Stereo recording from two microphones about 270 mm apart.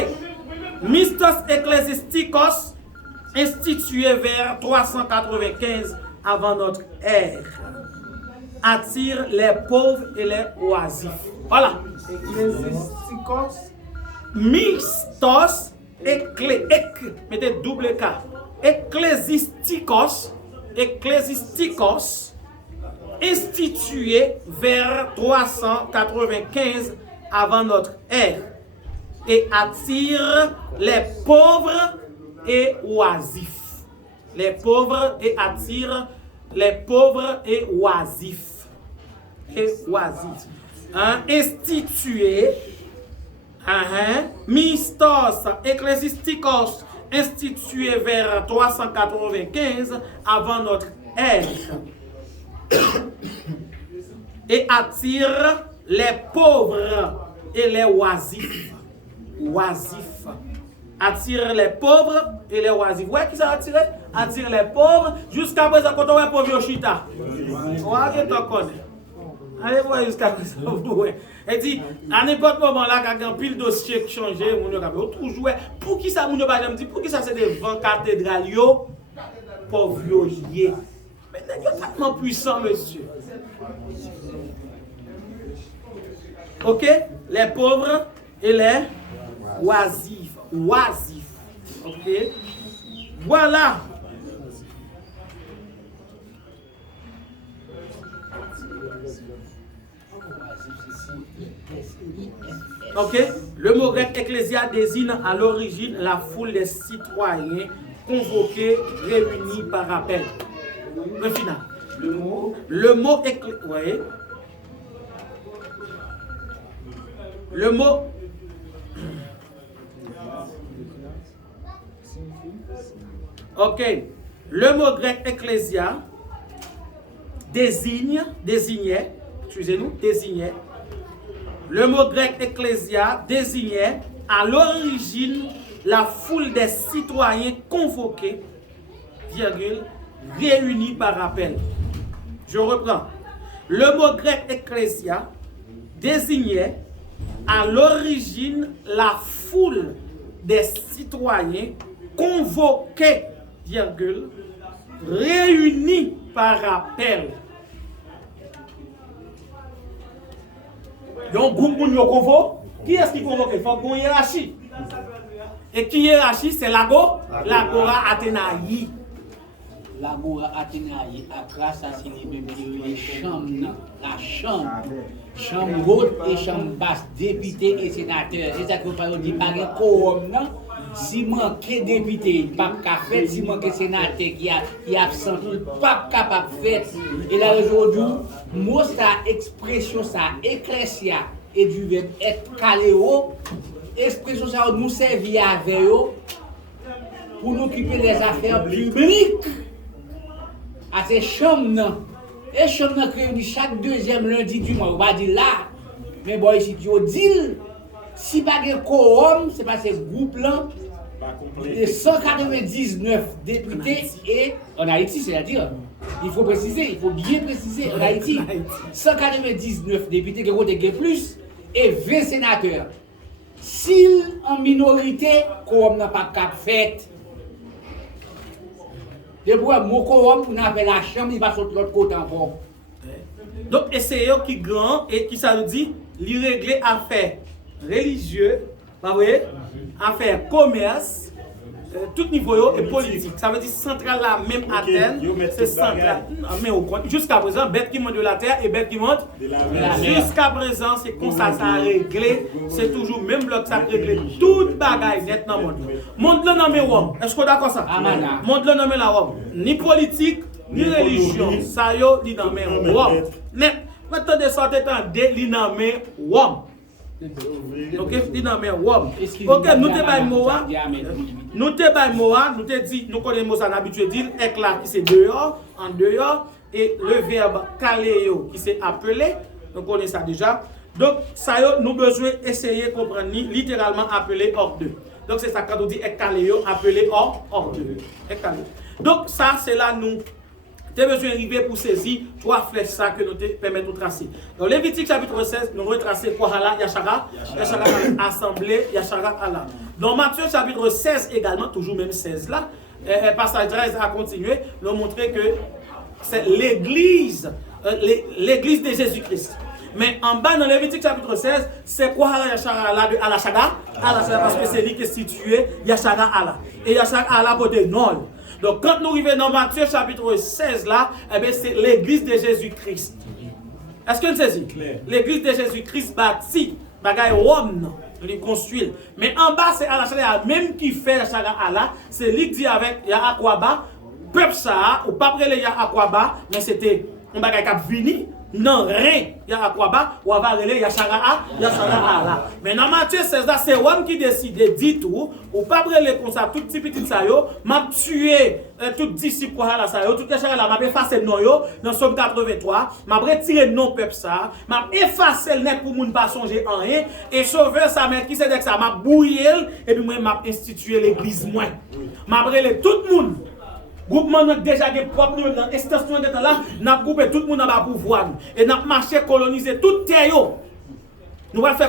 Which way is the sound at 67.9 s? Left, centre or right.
Centre.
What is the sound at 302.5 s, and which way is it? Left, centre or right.
Speech, centre.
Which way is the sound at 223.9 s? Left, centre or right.
Right.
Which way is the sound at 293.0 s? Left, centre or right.
Centre.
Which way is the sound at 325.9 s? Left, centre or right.
Centre.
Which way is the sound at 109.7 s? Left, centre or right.
Centre.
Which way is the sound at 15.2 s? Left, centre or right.
Centre.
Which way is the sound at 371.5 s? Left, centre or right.
Centre.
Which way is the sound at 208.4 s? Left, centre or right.
Right.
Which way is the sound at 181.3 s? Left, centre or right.
Right.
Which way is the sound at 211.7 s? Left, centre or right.
Right.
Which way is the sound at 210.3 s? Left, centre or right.
Right.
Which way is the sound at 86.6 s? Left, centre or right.
Centre.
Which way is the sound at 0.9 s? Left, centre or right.
Centre.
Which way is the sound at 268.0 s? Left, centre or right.
Centre.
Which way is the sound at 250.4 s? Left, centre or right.
Centre.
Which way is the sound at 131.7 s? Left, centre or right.
Centre.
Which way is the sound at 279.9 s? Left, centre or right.
Centre.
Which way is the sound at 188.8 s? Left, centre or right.
Centre.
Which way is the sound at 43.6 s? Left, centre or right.
Centre.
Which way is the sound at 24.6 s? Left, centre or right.
Centre.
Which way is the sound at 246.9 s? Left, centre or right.
Centre.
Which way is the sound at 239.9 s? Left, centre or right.
Centre.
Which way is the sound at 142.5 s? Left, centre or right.
Centre.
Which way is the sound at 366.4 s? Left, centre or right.
Centre.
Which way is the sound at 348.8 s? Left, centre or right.
Centre.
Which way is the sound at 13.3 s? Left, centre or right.
Centre.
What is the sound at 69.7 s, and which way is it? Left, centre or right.
A man's voice, centre.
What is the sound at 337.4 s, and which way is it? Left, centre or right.
A man's voice, centre.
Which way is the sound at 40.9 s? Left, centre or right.
Centre.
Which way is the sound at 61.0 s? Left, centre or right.
Centre.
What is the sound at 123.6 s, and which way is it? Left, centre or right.
A man's voice, centre.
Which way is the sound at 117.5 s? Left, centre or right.
Centre.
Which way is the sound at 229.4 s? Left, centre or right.
Right.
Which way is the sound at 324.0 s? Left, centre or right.
Centre.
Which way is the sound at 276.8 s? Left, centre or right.
Centre.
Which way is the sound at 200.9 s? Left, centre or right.
Right.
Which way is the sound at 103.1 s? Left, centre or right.
Centre.